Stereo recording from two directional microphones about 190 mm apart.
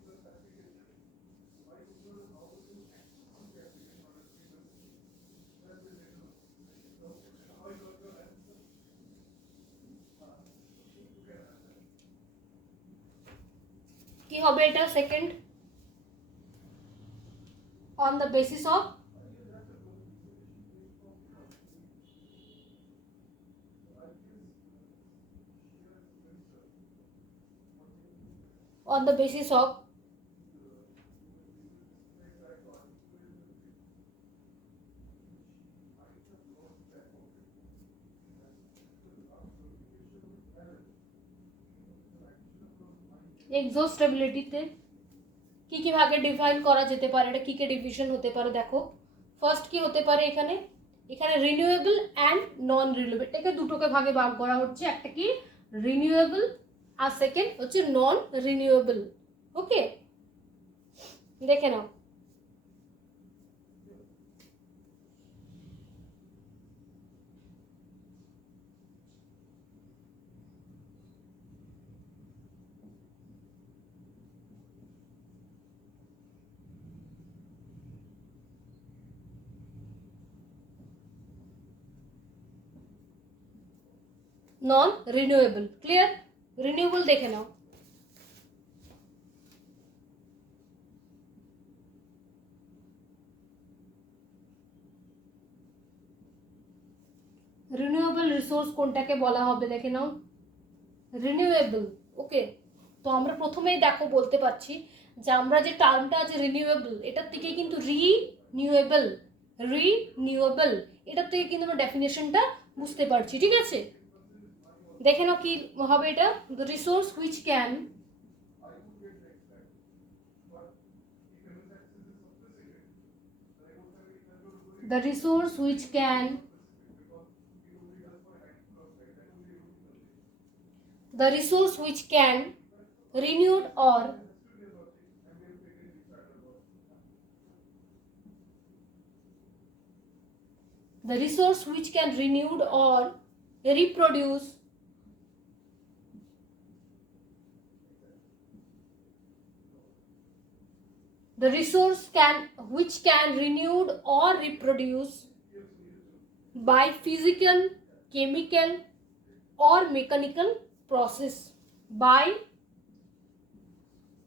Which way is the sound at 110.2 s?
25° right (ahead or behind).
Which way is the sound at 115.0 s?
40° right (ahead or behind).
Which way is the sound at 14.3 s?
35° right (ahead or behind).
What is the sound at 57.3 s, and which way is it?
A woman's voice, 25° right (ahead or behind).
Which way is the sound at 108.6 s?
25° right (ahead or behind).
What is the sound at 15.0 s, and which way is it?
A woman's voice, 35° right (ahead or behind).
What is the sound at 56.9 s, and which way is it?
A woman's voice, centre (ahead or behind).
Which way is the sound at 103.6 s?
30° right (ahead or behind).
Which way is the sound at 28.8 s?
20° right (ahead or behind).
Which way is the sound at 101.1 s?
15° right (ahead or behind).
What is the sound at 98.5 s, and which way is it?
A woman's voice, 10° right (ahead or behind).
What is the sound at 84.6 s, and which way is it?
A woman's voice, 15° right (ahead or behind).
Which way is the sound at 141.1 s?
20° right (ahead or behind).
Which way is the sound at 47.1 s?
25° right (ahead or behind).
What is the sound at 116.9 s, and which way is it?
A woman's voice, 30° right (ahead or behind).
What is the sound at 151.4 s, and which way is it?
A child's voice, 10° right (ahead or behind).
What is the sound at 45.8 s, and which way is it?
A woman's voice, 30° right (ahead or behind).